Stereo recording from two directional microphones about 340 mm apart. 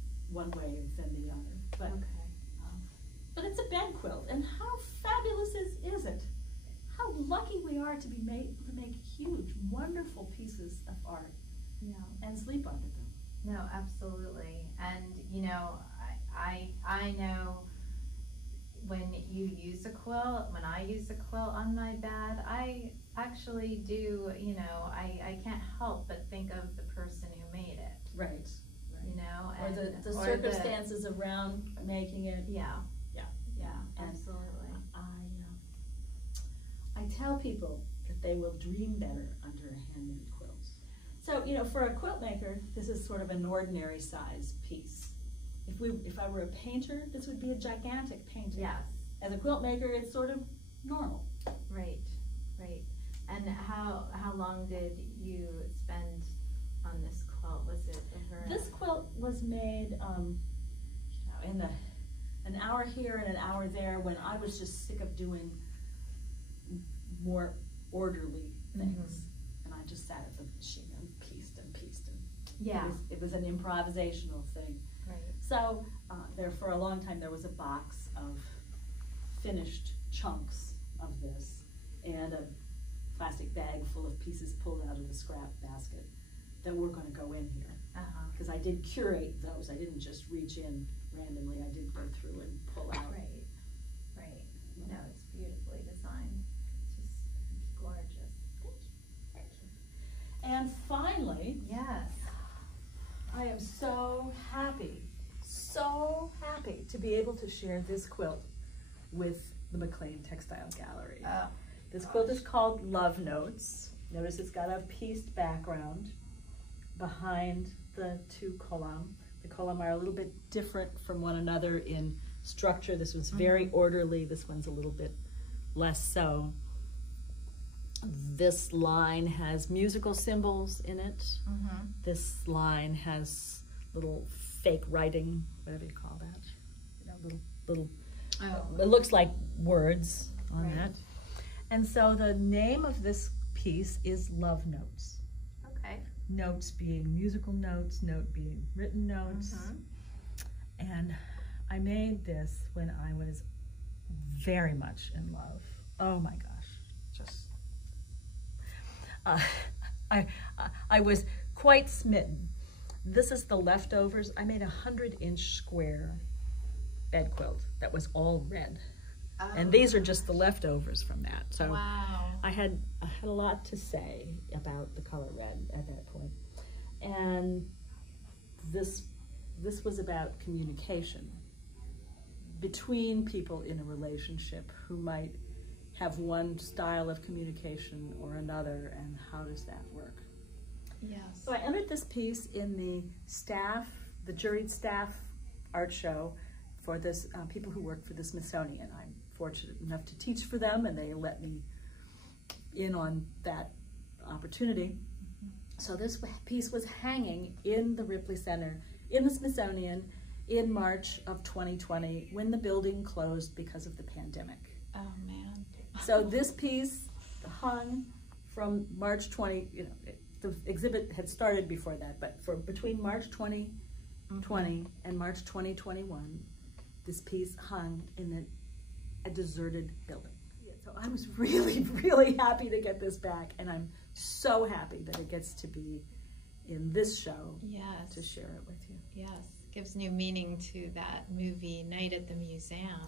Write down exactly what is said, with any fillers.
one way than the other. But, okay. um, but it's a bed quilt, and how fabulous is, is it? How lucky we are to be made to make huge, wonderful pieces of art, yeah, and sleep under them. No, absolutely. And you know, I I, I know when you use a quilt, when I use a quilt on my bed, I actually do, you know, I, I can't help but think of the person who made it. Right. Right. You know, and or the, the or circumstances the, around making it. Yeah. Yeah. Yeah. Absolutely. I uh, I tell people that they will dream better under a handmade quilt. So, you know, for a quilt maker, this is sort of an ordinary size piece. If we, if I were a painter, this would be a gigantic painting. Yes. As a quilt maker, it's sort of normal. Right, right. And how how long did you spend on this quilt? Was it over? This quilt was made, um, you know, in the an hour here and an hour there when I was just sick of doing more orderly things, mm-hmm. and I just sat at the machine and pieced and pieced and yeah, it was, it was an improvisational thing. Right. So uh, there, for a long time, there was a box of finished chunks of this and a plastic bag full of pieces pulled out of the scrap basket that were going to go in here. Because uh-huh. I did curate those. I didn't just reach in randomly. I did go through and pull out. Right, right. No, it's beautifully designed. It's just it's gorgeous. Thank you. Thank you. And finally, yes, I am so happy, so happy to be able to share this quilt with the McLean Textile Gallery. Oh, this gosh. quilt is called Love Notes. Notice it's got a pieced background behind the two columns. The columns are a little bit different from one another in structure. This one's very mm-hmm. orderly. This one's a little bit less so. This line has musical symbols in it. Mm-hmm. This line has little fake writing, whatever you call that. You know, little, little, oh. It looks like words on right. that. And so the name of this piece is Love Notes. Okay. Notes being musical notes, note being written notes. Mm-hmm. And I made this when I was very much in love. Oh my gosh, just, uh, I, I was quite smitten. This is the leftovers. I made a hundred inch square bed quilt that was all red. Oh. And these are just the leftovers from that. So wow. I had I had a lot to say about the color red at that point. And this this was about communication between people in a relationship who might have one style of communication or another, and how does that work? Yes. So I entered this piece in the staff, the juried staff art show for this uh, people who work for the Smithsonian. I'm fortunate enough to teach for them, and they let me in on that opportunity. Mm-hmm. So this piece was hanging in the Ripley Center in the Smithsonian in March of twenty twenty when the building closed because of the pandemic. Oh man. So this piece hung from March twentieth, you know, it, the exhibit had started before that, but for between March twenty twenty mm-hmm. and March twenty twenty-one, this piece hung in a, a deserted building. Yeah, so I was really, really happy to get this back, and I'm so happy that it gets to be in this show. Yes. To share it with you. Yes, gives new meaning to that movie Night at the Museum.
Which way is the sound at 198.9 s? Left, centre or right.
Centre.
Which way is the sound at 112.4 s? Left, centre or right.
Centre.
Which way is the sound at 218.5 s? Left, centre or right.
Centre.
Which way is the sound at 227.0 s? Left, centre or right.
Centre.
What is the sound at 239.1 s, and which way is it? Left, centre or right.
A woman's voice, centre.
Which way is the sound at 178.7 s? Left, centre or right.
Centre.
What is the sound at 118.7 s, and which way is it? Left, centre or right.
Speech, centre.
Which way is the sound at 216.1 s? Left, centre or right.
Centre.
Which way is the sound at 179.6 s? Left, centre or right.
Centre.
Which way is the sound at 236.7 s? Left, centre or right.
Centre.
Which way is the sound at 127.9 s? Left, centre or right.
Left.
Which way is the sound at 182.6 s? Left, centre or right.
Centre.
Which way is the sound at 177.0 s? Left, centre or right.
Centre.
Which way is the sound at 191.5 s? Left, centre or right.
Centre.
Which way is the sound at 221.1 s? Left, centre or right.
Centre.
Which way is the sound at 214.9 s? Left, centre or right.
Centre.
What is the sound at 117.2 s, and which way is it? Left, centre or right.
Speech, centre.